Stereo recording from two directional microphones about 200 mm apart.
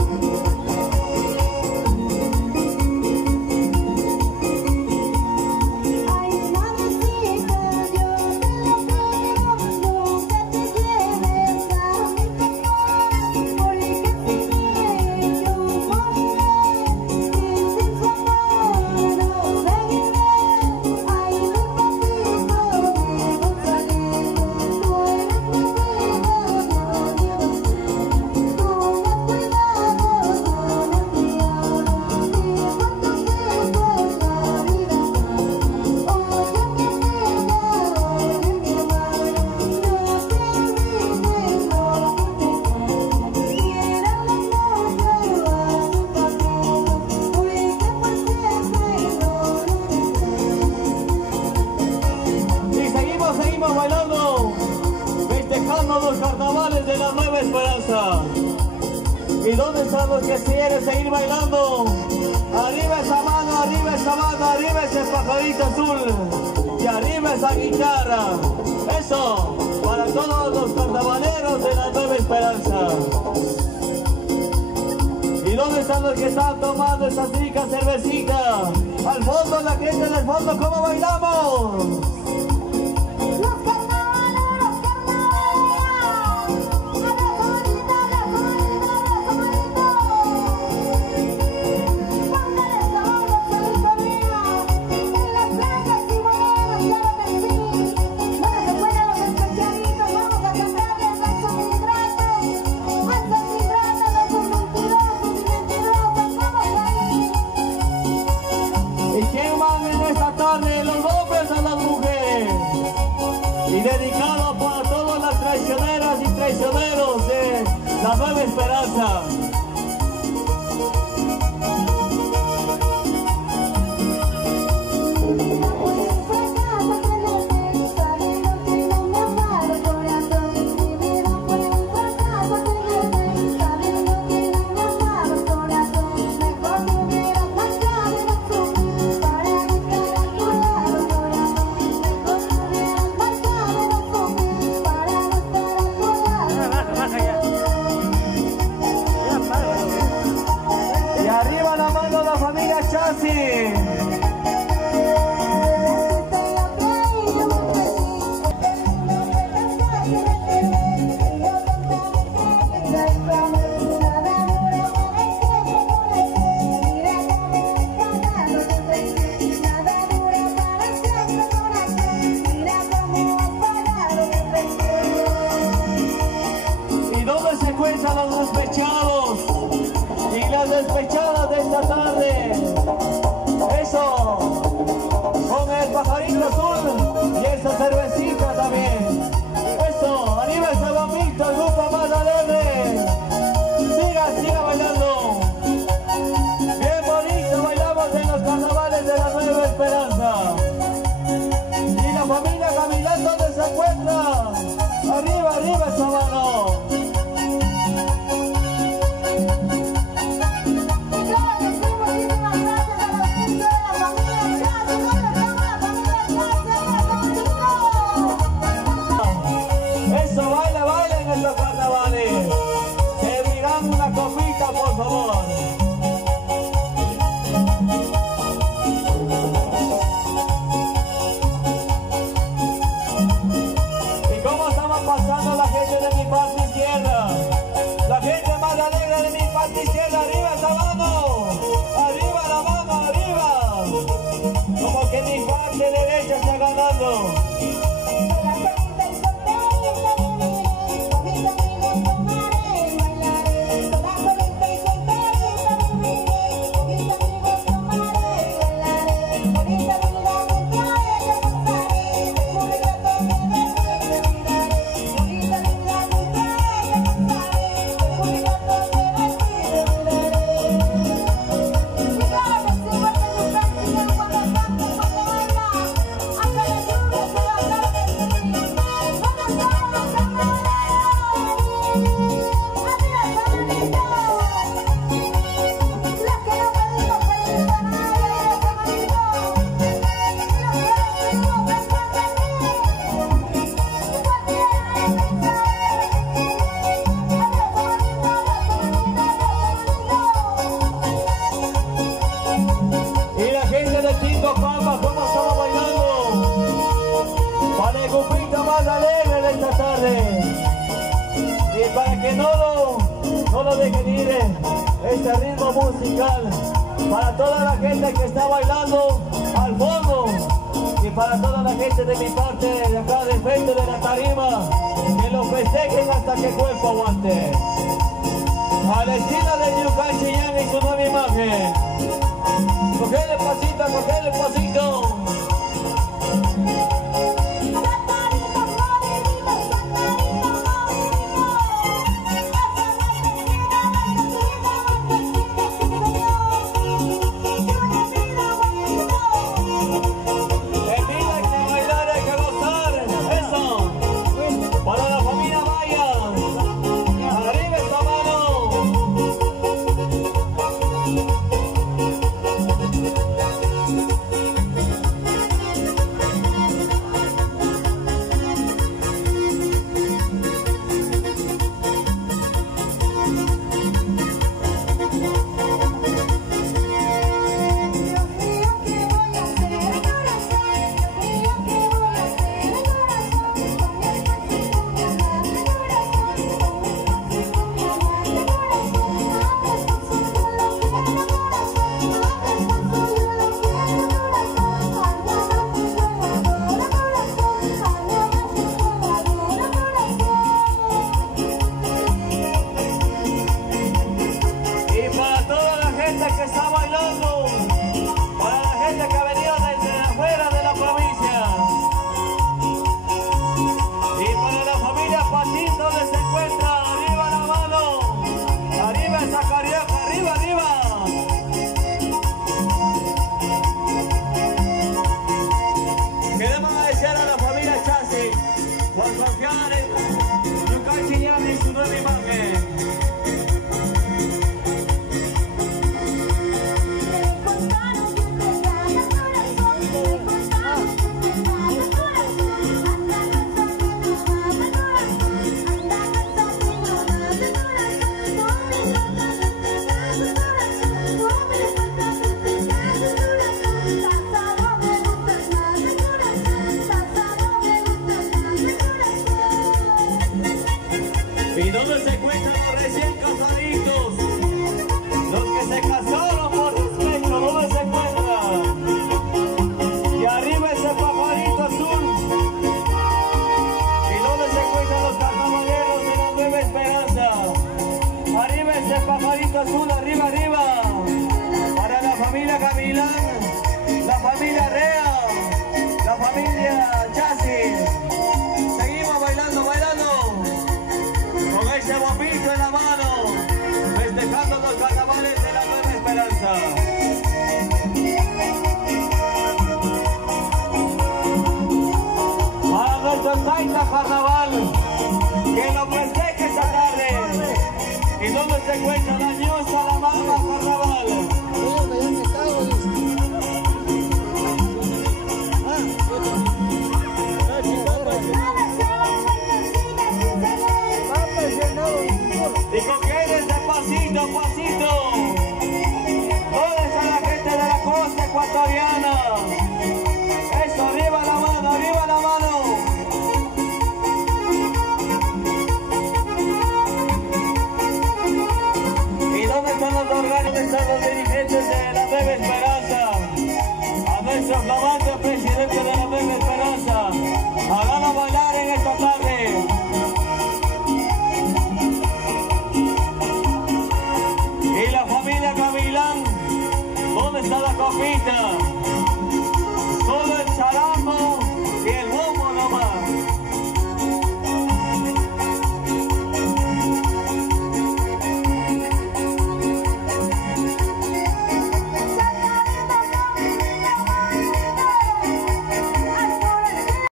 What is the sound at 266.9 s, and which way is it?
Music, 30° right (ahead or behind).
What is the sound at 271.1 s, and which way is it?
Music, 30° right (ahead or behind).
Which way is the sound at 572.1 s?
45° right (ahead or behind).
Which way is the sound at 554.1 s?
35° right (ahead or behind).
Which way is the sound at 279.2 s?
25° right (ahead or behind).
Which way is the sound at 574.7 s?
45° right (ahead or behind).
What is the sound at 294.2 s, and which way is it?
Music, 20° right (ahead or behind).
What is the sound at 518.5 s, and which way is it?
Music, 40° right (ahead or behind).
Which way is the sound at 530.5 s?
35° right (ahead or behind).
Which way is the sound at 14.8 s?
35° right (ahead or behind).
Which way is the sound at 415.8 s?
45° right (ahead or behind).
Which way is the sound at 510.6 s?
30° right (ahead or behind).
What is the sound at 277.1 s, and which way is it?
Music, 30° right (ahead or behind).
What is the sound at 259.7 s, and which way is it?
Music, 30° right (ahead or behind).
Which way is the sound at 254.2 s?
35° right (ahead or behind).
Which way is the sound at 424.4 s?
40° right (ahead or behind).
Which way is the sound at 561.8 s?
50° right (ahead or behind).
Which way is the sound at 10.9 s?
40° right (ahead or behind).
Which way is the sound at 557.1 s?
35° right (ahead or behind).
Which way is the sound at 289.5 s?
20° right (ahead or behind).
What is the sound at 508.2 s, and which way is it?
Music, 40° right (ahead or behind).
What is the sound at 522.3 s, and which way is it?
Music, 40° right (ahead or behind).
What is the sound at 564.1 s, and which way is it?
Music, 35° right (ahead or behind).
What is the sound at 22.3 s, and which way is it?
Music, 30° right (ahead or behind).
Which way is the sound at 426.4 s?
60° right (ahead or behind).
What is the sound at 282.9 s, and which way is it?
Music, 25° right (ahead or behind).